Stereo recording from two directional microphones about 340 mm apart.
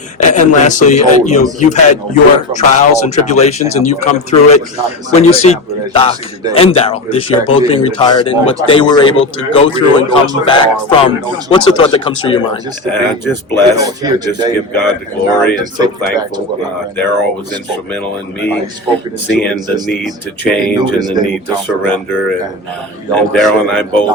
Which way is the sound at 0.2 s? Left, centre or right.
Left.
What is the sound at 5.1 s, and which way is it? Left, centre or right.
Speech, centre.